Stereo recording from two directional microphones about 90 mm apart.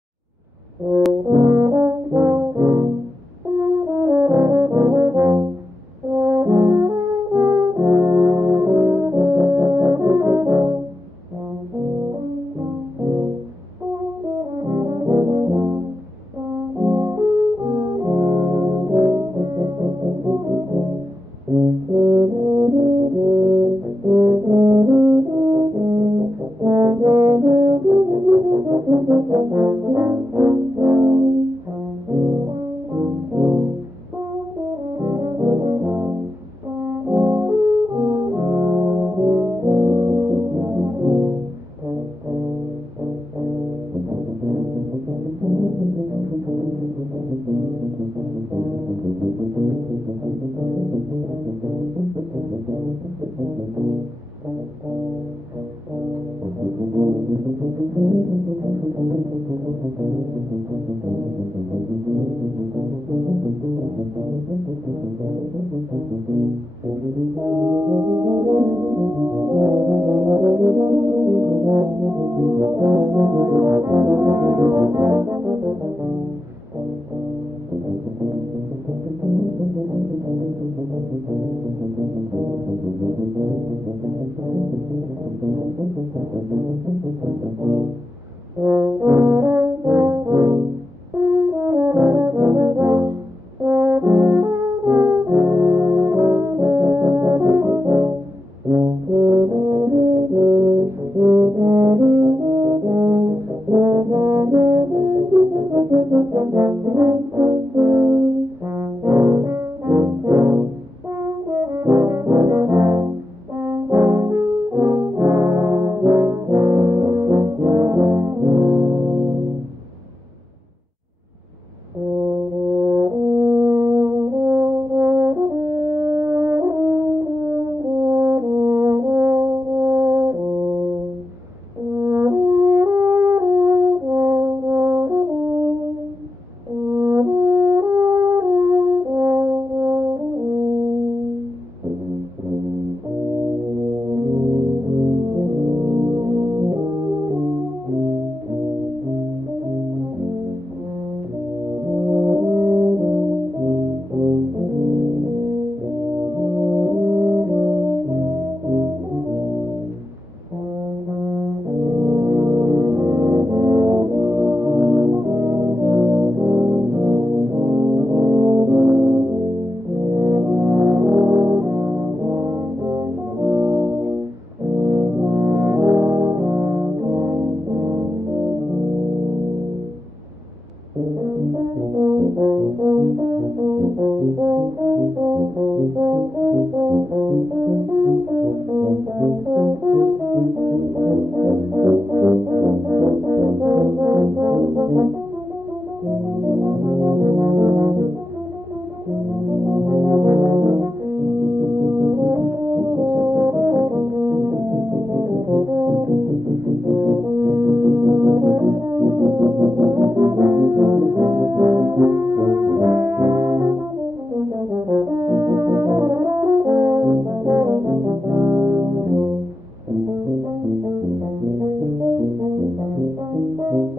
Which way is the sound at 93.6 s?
25° right (ahead or behind).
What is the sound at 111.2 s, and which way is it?
French horn, 30° right (ahead or behind).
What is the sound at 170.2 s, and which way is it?
Brass instrument, 30° right (ahead or behind).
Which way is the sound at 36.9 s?
30° right (ahead or behind).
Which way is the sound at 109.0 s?
30° right (ahead or behind).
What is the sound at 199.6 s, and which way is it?
Brass instrument, 30° right (ahead or behind).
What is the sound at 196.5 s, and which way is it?
Brass instrument, 25° right (ahead or behind).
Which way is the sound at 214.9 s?
25° right (ahead or behind).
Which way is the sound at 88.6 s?
25° right (ahead or behind).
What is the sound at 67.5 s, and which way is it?
Brass instrument, 35° right (ahead or behind).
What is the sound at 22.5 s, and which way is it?
Brass instrument, 30° right (ahead or behind).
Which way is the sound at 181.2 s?
25° right (ahead or behind).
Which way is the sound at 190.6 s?
25° right (ahead or behind).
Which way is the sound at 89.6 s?
30° right (ahead or behind).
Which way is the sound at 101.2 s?
30° right (ahead or behind).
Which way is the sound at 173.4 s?
30° right (ahead or behind).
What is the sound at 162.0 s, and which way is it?
Brass instrument, 30° right (ahead or behind).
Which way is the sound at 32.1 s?
45° right (ahead or behind).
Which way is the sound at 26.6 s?
30° right (ahead or behind).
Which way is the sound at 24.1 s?
35° right (ahead or behind).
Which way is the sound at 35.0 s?
30° right (ahead or behind).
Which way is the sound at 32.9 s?
25° right (ahead or behind).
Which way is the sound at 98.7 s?
30° right (ahead or behind).